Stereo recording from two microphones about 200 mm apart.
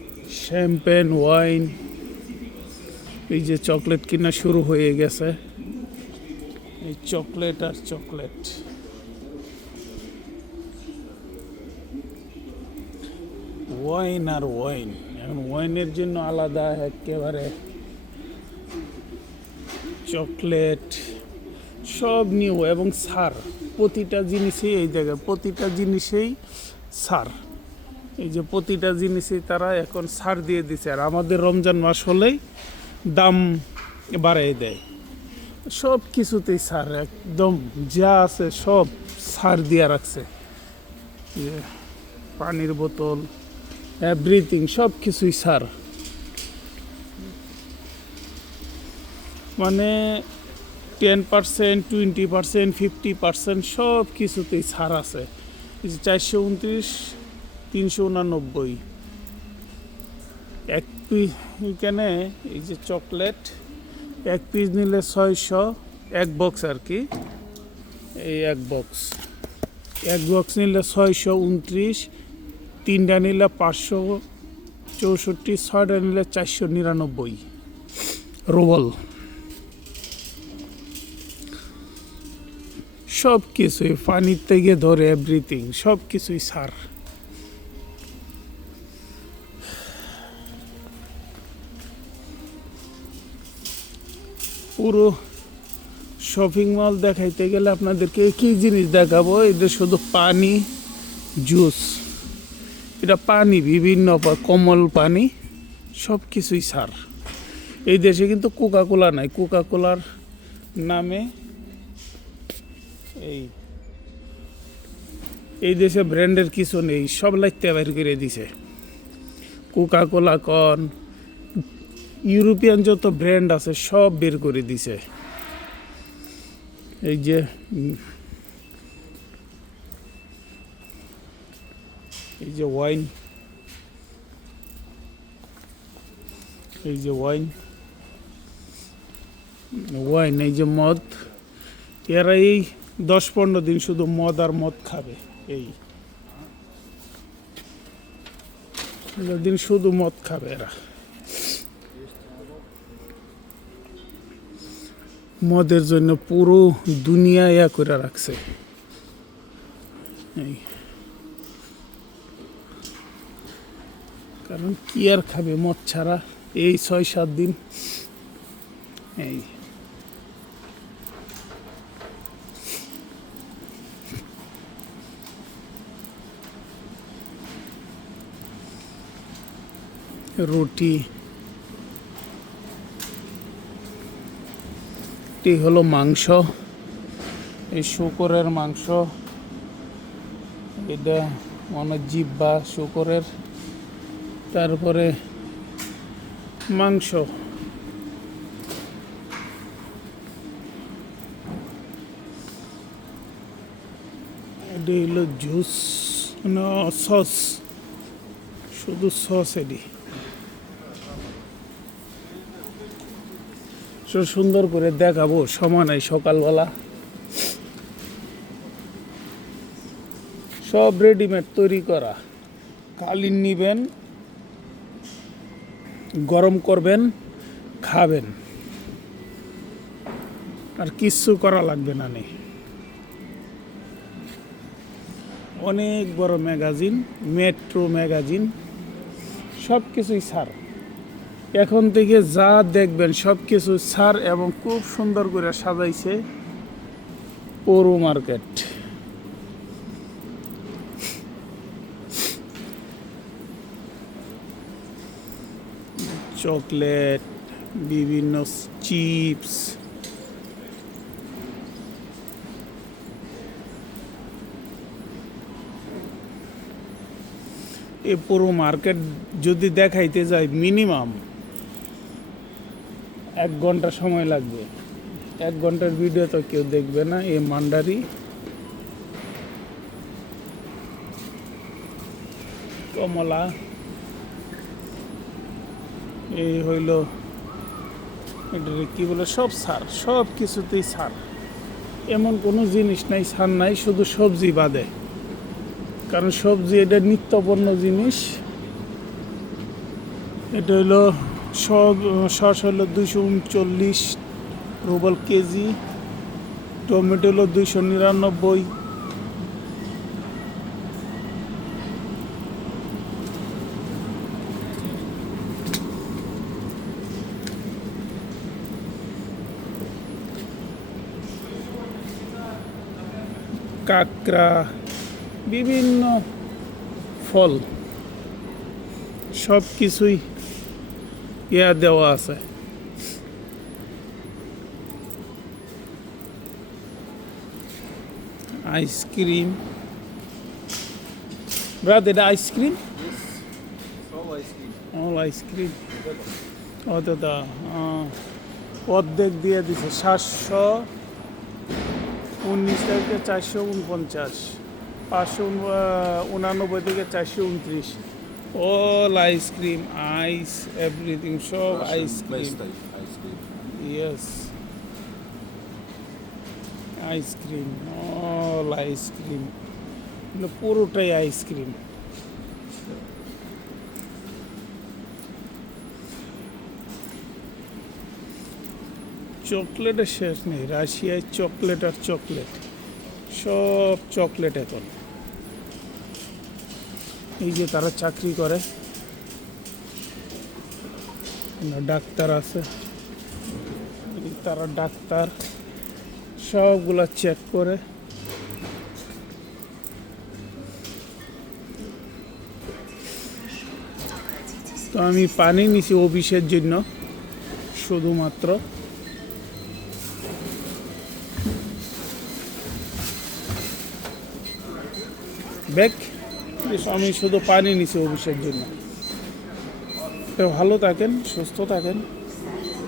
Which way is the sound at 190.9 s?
15° left (ahead or behind).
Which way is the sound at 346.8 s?
50° left (ahead or behind).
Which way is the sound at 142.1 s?
50° left (ahead or behind).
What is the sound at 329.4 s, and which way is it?
Speech, 65° left (ahead or behind).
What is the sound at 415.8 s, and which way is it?
Speech, 45° left (ahead or behind).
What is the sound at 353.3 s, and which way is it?
Speech, 5° left (ahead or behind).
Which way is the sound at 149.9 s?
35° left (ahead or behind).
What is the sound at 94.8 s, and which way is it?
Speech, 35° left (ahead or behind).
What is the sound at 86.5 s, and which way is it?
Speech, 55° left (ahead or behind).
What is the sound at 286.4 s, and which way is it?
Speech, 35° left (ahead or behind).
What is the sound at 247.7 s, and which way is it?
Speech, 25° left (ahead or behind).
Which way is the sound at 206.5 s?
40° left (ahead or behind).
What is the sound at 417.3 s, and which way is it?
Speech, 45° left (ahead or behind).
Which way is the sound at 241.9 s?
60° left (ahead or behind).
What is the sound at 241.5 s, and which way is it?
A man's voice, 40° left (ahead or behind).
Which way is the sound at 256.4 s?
50° left (ahead or behind).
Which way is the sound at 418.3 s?
35° left (ahead or behind).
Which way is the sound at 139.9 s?
45° left (ahead or behind).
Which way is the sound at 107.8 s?
40° left (ahead or behind).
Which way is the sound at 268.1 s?
45° left (ahead or behind).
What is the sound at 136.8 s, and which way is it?
Speech, 35° left (ahead or behind).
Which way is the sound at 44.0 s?
25° left (ahead or behind).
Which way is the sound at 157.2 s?
65° left (ahead or behind).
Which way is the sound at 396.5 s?
35° left (ahead or behind).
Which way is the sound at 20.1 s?
35° left (ahead or behind).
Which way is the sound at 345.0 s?
55° left (ahead or behind).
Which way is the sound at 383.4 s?
40° left (ahead or behind).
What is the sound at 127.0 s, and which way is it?
Speech, 50° left (ahead or behind).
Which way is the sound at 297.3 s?
30° left (ahead or behind).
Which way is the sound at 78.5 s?
50° left (ahead or behind).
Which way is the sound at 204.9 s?
25° left (ahead or behind).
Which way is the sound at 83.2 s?
50° left (ahead or behind).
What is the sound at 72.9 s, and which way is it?
Speech, 35° left (ahead or behind).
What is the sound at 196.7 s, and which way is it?
Speech, 45° left (ahead or behind).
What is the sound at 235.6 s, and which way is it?
A man's voice, 25° left (ahead or behind).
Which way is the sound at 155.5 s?
75° left (ahead or behind).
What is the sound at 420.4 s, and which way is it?
Speech, 40° left (ahead or behind).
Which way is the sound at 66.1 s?
5° left (ahead or behind).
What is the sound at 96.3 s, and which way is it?
Speech, 35° left (ahead or behind).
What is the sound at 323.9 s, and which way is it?
Speech, 50° left (ahead or behind).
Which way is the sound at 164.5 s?
40° left (ahead or behind).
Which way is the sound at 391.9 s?
55° left (ahead or behind).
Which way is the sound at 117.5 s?
45° left (ahead or behind).